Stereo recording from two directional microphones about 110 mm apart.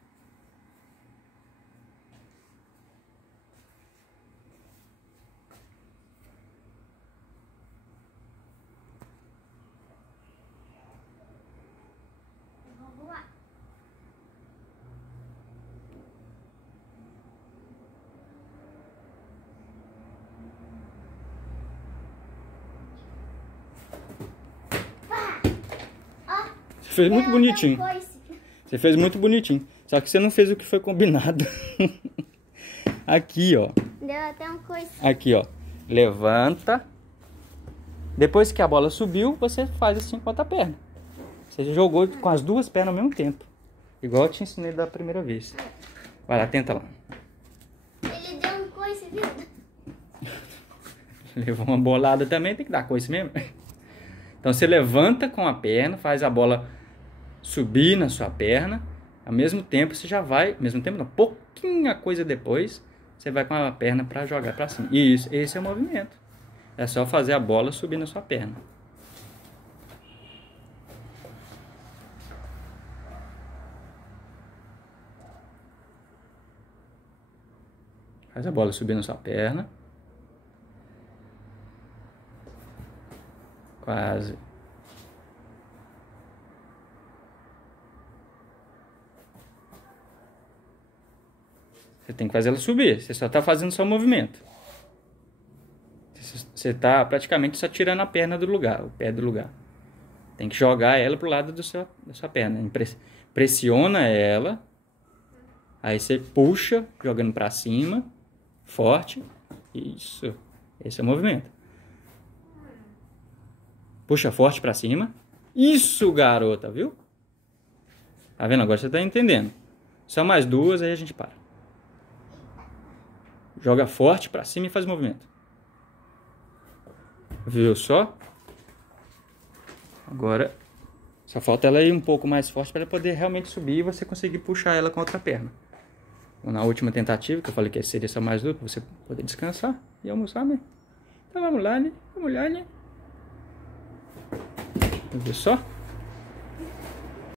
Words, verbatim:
Você fez muito bonitinho. Você fez muito bonitinho. Só que você não fez o que foi combinado. Aqui, ó. Deu até um coice. Aqui, ó. Levanta. Depois que a bola subiu, você faz assim com a outra perna. Você jogou com as duas pernas ao mesmo tempo. Igual eu te ensinei da primeira vez. Vai lá, tenta lá. Ele deu um coice, viu? Levou uma bolada também, tem que dar coice mesmo. Então você levanta com a perna, faz a bola subir na sua perna. Ao mesmo tempo você já vai, ao mesmo tempo não, pouquinha coisa depois, você vai com a perna para jogar para cima. Isso, esse é o movimento. É só fazer a bola subir na sua perna. Faz a bola subir na sua perna. Quase. Você tem que fazer ela subir. Você só está fazendo só o movimento. Você está praticamente só tirando a perna do lugar, o pé do lugar. Tem que jogar ela pro lado do seu, da sua perna. Pressiona ela. Aí você puxa, jogando para cima. Forte. Isso. Esse é o movimento. Puxa forte para cima. Isso, garota, viu? Tá vendo? Agora você tá entendendo. Só mais duas, aí a gente para. Joga forte para cima e faz o movimento. Viu só? Agora, só falta ela ir um pouco mais forte para ela poder realmente subir e você conseguir puxar ela com a outra perna. Na última tentativa, que eu falei que seria só mais duas, para você poder descansar e almoçar, né? Então vamos lá, né? Vamos lá, né? Viu só?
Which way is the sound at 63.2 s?
50° left (ahead or behind).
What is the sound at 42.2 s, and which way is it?
Speech, 90° left.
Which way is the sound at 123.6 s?
70° left (ahead or behind).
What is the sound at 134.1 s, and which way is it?
Speech, 90° right.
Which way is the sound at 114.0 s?
90° left.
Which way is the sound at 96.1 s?
45° left (ahead or behind).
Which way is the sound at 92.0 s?
40° left (ahead or behind).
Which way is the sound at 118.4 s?
70° left (ahead or behind).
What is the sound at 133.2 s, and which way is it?
Speech, 90° left.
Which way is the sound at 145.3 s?
70° left (ahead or behind).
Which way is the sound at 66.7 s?
50° left (ahead or behind).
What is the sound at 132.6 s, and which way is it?
Speech, 75° left (ahead or behind).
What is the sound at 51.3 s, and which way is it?
Speech, 50° left (ahead or behind).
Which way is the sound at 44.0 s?
40° left (ahead or behind).